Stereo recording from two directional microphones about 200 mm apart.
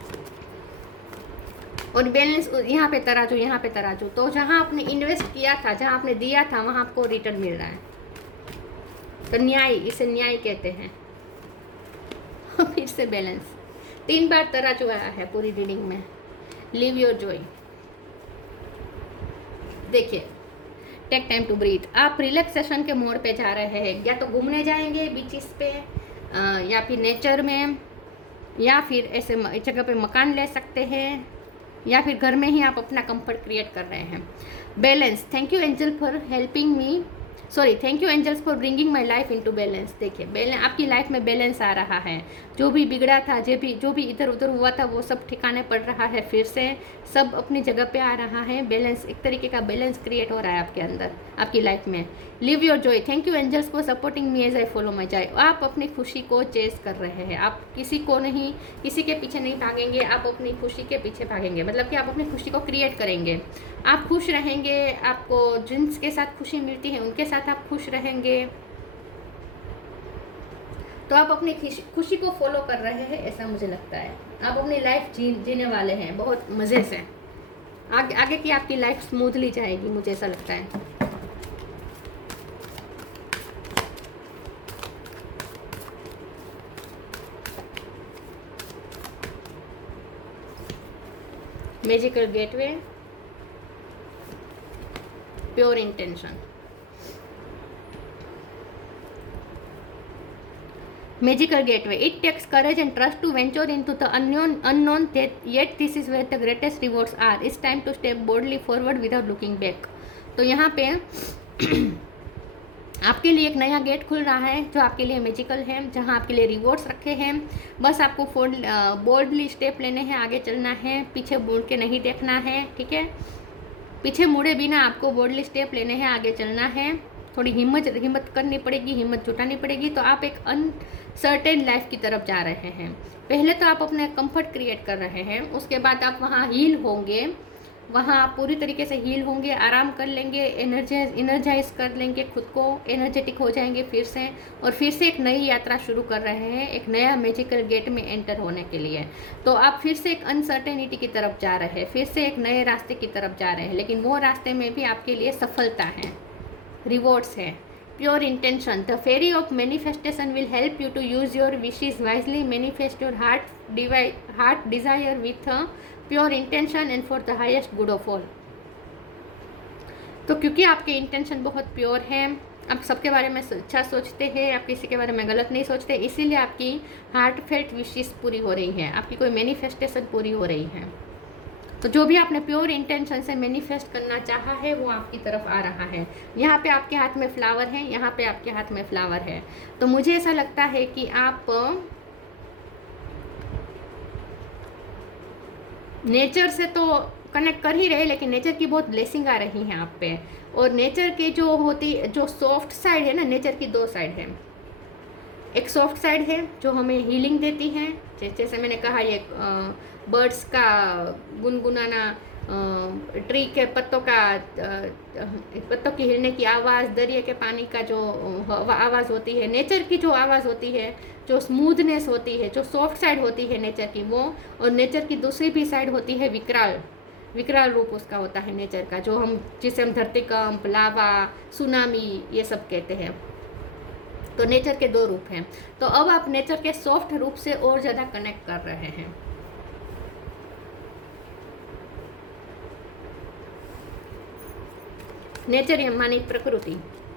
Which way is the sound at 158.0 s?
55° left (ahead or behind).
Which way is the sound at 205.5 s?
55° left (ahead or behind).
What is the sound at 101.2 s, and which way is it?
A woman's voice, 50° left (ahead or behind).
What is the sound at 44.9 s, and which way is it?
A woman's voice, 50° left (ahead or behind).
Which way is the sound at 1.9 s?
55° left (ahead or behind).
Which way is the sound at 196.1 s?
55° left (ahead or behind).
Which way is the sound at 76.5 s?
55° left (ahead or behind).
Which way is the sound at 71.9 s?
50° left (ahead or behind).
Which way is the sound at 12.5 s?
55° left (ahead or behind).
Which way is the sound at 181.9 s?
55° left (ahead or behind).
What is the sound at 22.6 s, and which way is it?
A woman's voice, 45° left (ahead or behind).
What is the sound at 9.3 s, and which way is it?
A woman's voice, 50° left (ahead or behind).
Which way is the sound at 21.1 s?
45° left (ahead or behind).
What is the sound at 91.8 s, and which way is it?
A woman's voice, 55° left (ahead or behind).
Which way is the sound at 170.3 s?
55° left (ahead or behind).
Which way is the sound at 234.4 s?
55° left (ahead or behind).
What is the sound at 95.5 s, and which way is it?
A woman's voice, 55° left (ahead or behind).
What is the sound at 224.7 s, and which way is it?
A woman's voice, 55° left (ahead or behind).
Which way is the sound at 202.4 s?
55° left (ahead or behind).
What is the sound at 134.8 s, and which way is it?
A woman's voice, 50° left (ahead or behind).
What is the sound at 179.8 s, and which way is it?
A woman's voice, 50° left (ahead or behind).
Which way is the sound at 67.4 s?
55° left (ahead or behind).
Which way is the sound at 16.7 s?
55° left (ahead or behind).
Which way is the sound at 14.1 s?
55° left (ahead or behind).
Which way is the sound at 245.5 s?
55° left (ahead or behind).